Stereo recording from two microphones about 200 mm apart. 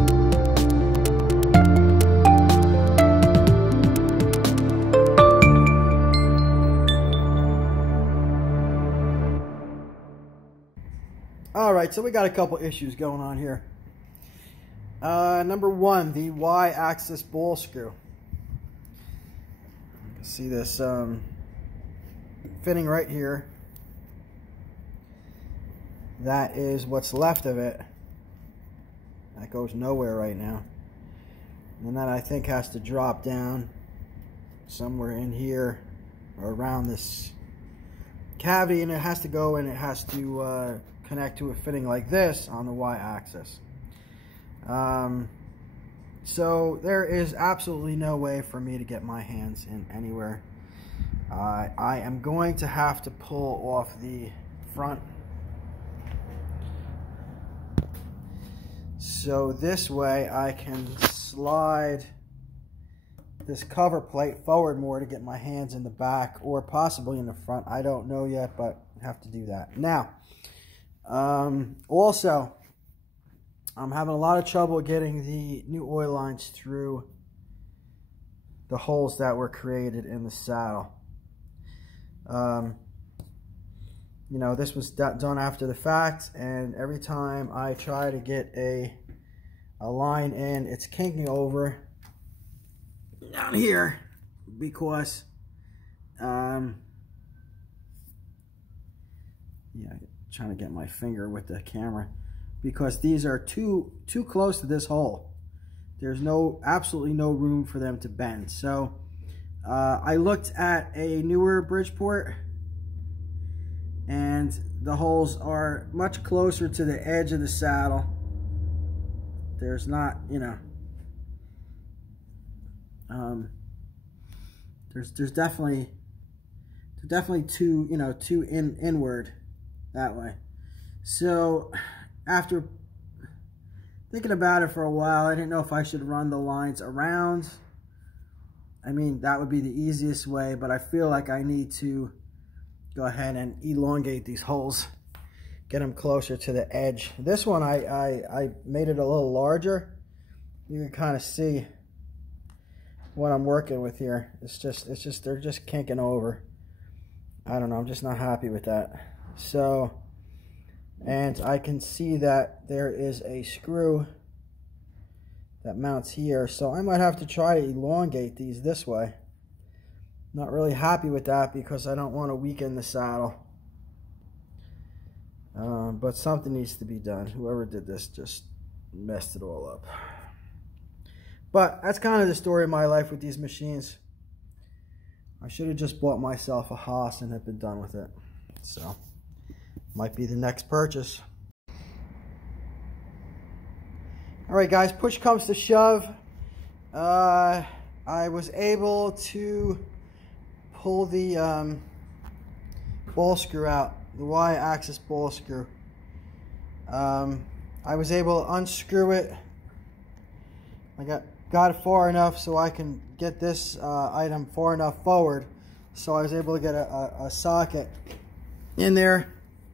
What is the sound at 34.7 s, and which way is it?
Speech, centre (ahead or behind).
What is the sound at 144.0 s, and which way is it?
Speech, 5° left (ahead or behind).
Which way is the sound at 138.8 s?
15° left (ahead or behind).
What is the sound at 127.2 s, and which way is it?
Speech, 20° left (ahead or behind).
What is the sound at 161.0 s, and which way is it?
Speech, 5° left (ahead or behind).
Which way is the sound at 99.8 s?
15° left (ahead or behind).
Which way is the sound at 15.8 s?
5° left (ahead or behind).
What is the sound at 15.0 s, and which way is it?
A man's voice, centre (ahead or behind).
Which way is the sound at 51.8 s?
Centre (ahead or behind).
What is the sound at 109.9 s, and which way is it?
Speech, 10° left (ahead or behind).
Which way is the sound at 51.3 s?
20° right (ahead or behind).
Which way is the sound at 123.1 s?
5° left (ahead or behind).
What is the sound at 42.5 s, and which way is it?
Speech, 15° right (ahead or behind).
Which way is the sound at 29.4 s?
Centre (ahead or behind).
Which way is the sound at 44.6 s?
25° right (ahead or behind).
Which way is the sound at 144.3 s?
10° right (ahead or behind).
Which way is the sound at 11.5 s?
5° left (ahead or behind).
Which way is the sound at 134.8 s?
10° left (ahead or behind).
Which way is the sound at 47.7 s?
Centre (ahead or behind).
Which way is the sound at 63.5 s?
10° left (ahead or behind).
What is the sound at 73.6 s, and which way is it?
Speech, 10° left (ahead or behind).